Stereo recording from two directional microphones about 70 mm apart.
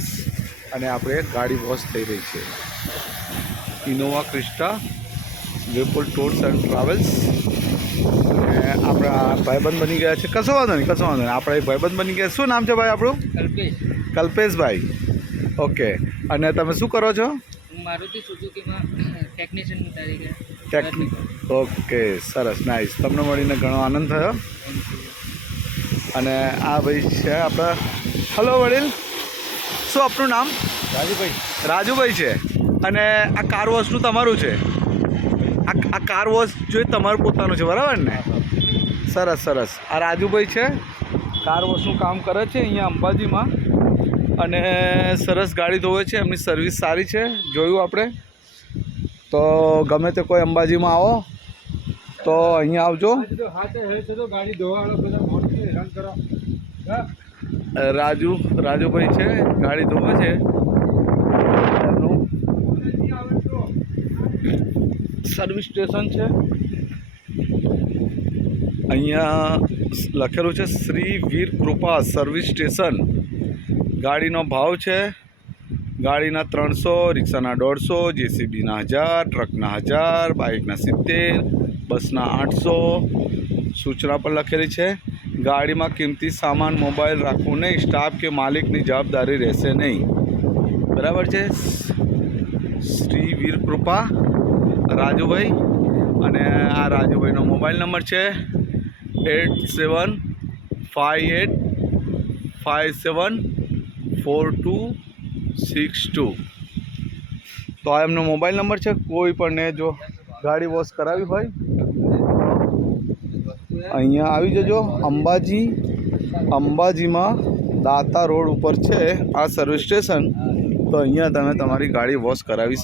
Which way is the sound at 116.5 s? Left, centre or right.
Left.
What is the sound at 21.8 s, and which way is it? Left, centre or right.
Speech, centre.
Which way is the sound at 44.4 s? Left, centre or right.
Centre.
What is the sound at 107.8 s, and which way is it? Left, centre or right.
Speech, left.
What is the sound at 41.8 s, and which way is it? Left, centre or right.
Speech, right.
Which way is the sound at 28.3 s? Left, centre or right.
Right.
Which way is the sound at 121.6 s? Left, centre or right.
Left.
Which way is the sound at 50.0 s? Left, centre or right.
Left.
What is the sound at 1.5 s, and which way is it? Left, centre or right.
Speech, left.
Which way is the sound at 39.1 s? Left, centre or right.
Centre.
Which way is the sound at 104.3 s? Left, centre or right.
Centre.